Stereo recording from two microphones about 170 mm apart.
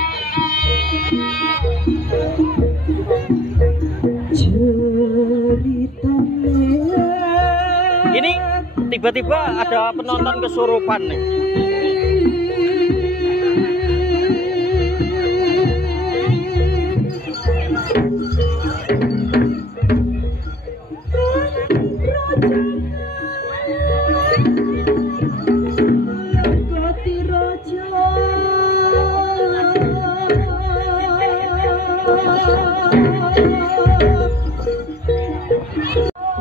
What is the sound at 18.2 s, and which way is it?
Music, 70° left (ahead or behind).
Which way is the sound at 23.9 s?
70° left (ahead or behind).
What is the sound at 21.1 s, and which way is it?
Music, 70° left (ahead or behind).